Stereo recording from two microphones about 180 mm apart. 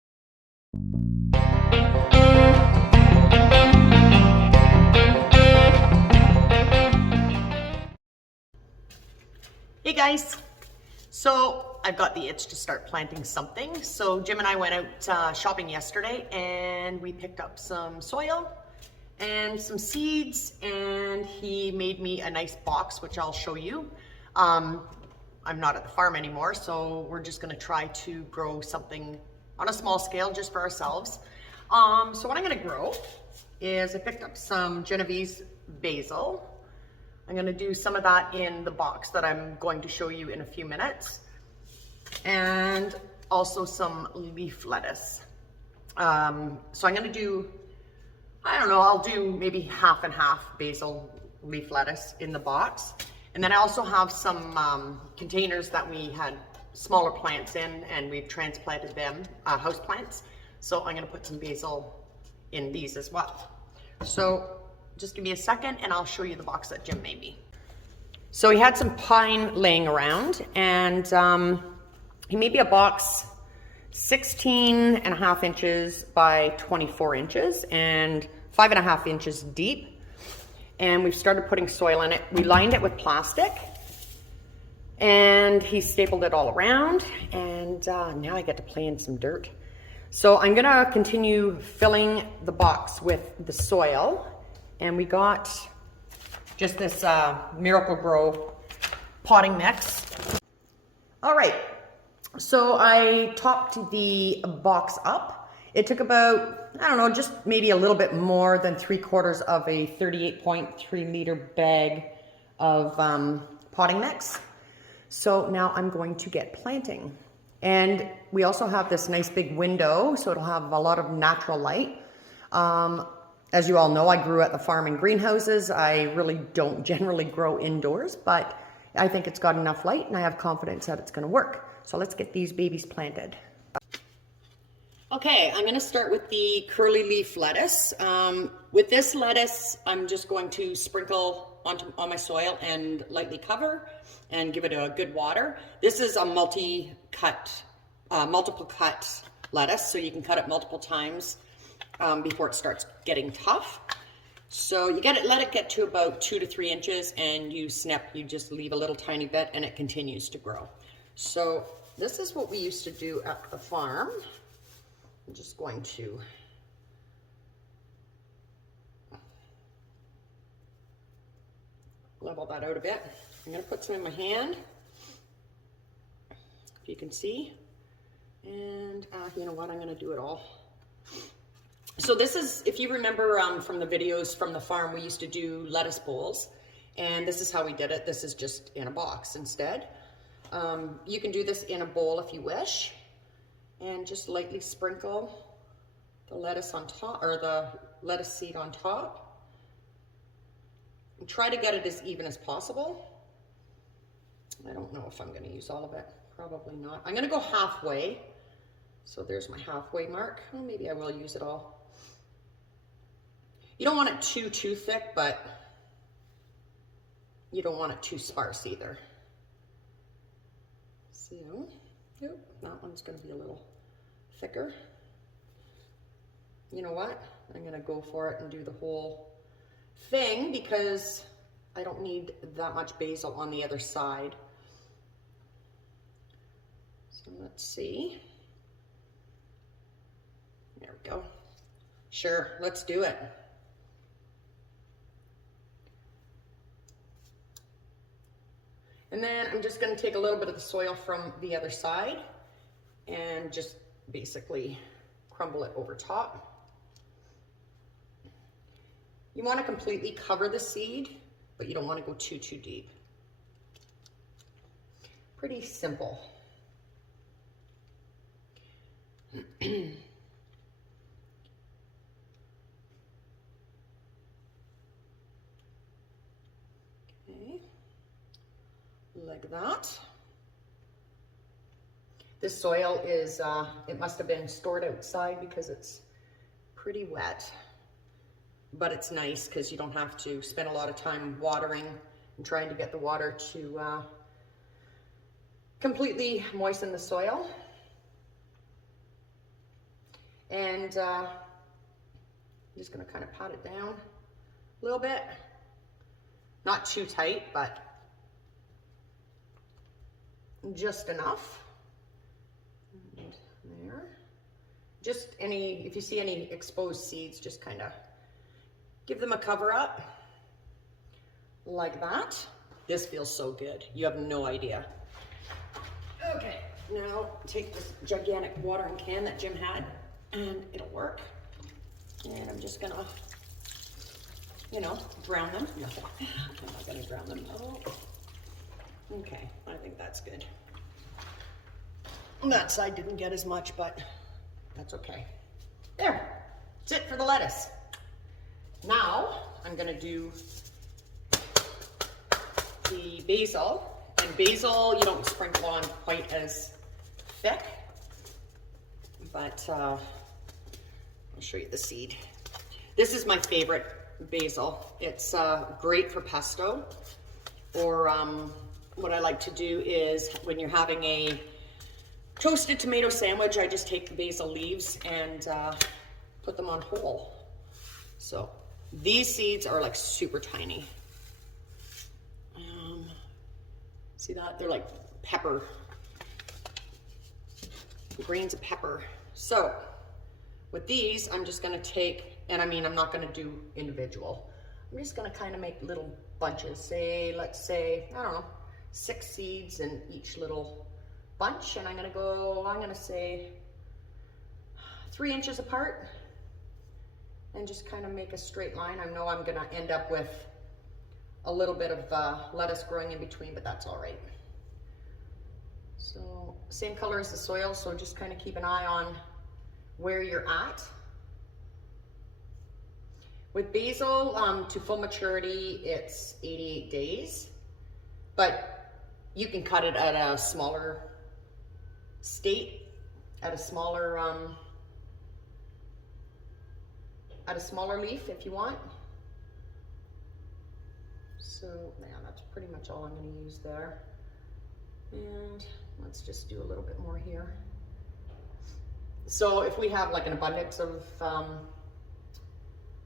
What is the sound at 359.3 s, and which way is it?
A woman's voice, 35° right (ahead or behind).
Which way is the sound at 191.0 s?
30° right (ahead or behind).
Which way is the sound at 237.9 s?
30° right (ahead or behind).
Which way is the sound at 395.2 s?
15° right (ahead or behind).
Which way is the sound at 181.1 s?
35° right (ahead or behind).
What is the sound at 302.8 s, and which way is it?
Speech, 25° right (ahead or behind).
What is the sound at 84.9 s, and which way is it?
A woman's voice, 10° left (ahead or behind).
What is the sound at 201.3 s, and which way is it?
A woman's voice, 30° right (ahead or behind).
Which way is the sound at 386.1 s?
Centre (ahead or behind).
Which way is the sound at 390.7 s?
30° right (ahead or behind).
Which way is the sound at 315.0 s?
20° right (ahead or behind).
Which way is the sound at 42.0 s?
5° left (ahead or behind).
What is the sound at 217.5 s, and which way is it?
Speech, 25° right (ahead or behind).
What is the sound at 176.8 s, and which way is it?
Speech, 35° right (ahead or behind).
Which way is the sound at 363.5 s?
35° right (ahead or behind).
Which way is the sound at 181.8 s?
35° right (ahead or behind).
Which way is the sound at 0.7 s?
Centre (ahead or behind).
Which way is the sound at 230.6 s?
25° right (ahead or behind).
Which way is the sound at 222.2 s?
30° right (ahead or behind).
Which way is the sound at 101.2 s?
15° right (ahead or behind).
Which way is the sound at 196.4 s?
30° right (ahead or behind).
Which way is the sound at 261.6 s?
30° right (ahead or behind).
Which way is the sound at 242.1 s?
30° right (ahead or behind).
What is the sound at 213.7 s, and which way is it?
A woman's voice, 25° right (ahead or behind).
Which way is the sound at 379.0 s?
35° right (ahead or behind).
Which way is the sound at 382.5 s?
40° right (ahead or behind).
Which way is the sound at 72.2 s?
10° left (ahead or behind).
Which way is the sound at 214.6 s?
25° right (ahead or behind).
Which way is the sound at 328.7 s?
40° right (ahead or behind).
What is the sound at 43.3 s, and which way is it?
Speech, centre (ahead or behind).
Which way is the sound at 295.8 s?
20° right (ahead or behind).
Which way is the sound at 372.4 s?
35° right (ahead or behind).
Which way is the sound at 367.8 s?
40° right (ahead or behind).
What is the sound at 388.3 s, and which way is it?
A woman's voice, 40° right (ahead or behind).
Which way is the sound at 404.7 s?
20° right (ahead or behind).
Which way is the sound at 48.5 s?
10° left (ahead or behind).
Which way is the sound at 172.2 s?
30° right (ahead or behind).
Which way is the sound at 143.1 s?
40° right (ahead or behind).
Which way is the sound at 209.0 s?
25° right (ahead or behind).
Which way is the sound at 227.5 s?
25° right (ahead or behind).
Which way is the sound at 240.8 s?
30° right (ahead or behind).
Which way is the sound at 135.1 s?
35° right (ahead or behind).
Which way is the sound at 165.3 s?
20° right (ahead or behind).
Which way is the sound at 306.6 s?
20° right (ahead or behind).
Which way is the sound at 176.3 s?
40° right (ahead or behind).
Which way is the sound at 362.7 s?
35° right (ahead or behind).